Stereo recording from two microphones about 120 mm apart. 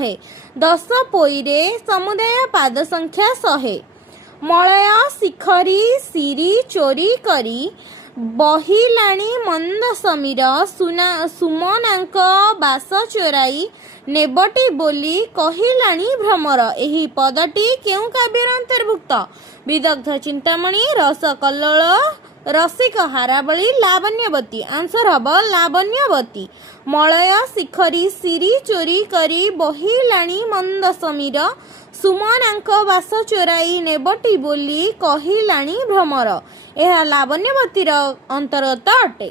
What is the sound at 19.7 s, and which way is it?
A woman's voice, 30° right (ahead or behind).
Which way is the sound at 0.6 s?
25° right (ahead or behind).